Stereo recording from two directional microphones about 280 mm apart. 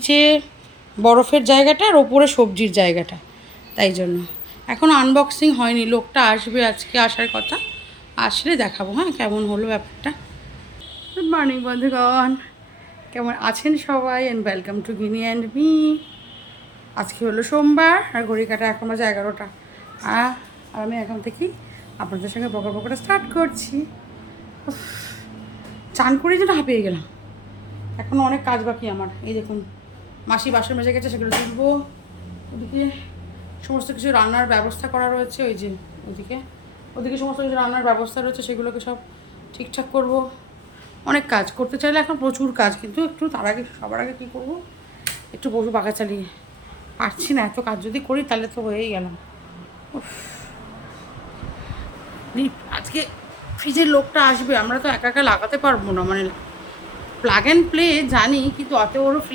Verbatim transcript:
যে বরফের জায়গাটা আর ওপরে সবজির জায়গাটা, তাই জন্য এখন আনবক্সিং হয়নি। লোকটা আসবে আজকে, আসার কথা, আসলে দেখাবো হ্যাঁ কেমন হলো ব্যাপারটা। গুড মর্নিং বন্ধুগণ, কেমন আছেন সবাই? And welcome to Guinea and me. আজকে হলো সোমবার আর ঘড়ি কাটা এখন বাজে এগারোটা, আর আমি এখন থেকেই আপনাদের সঙ্গে বকর বকরটা স্টার্ট করছি। চান করে যেন হাঁপিয়ে গেলাম, এখনও অনেক কাজ বাকি আমার। এই দেখুন মাসি বাসন মেজে গেছে, সেগুলো তুলবো। ওদিকে সমস্ত কিছু রান্নার ব্যবস্থা করা রয়েছে, ওই যে ওদিকে ওদিকে সমস্ত কিছু রান্নার ব্যবস্থা রয়েছে, সেগুলোকে সব ঠিকঠাক করব। অনেক কাজ করতে চাইলে এখন প্রচুর কাজ, কিন্তু একটু তার আগে সবার আগে কী করবো, একটু বসু পাখা চালিয়ে পারছি না। এত কাজ যদি করি তাহলে তো হয়েই গেলাম। আজকে ফ্রিজের লোকটা আসবে, আমরা তো একা একা লাগাতে পারবো না, মানে প্লাগ অ্যান্ড প্লে জানি, কিন্তু অত বড় ফ্রিজ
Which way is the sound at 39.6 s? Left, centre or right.
Centre.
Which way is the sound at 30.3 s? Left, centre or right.
Left.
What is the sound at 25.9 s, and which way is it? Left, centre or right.
A woman's voice, centre.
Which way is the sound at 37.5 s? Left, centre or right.
Centre.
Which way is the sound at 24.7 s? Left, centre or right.
Centre.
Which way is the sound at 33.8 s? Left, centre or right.
Left.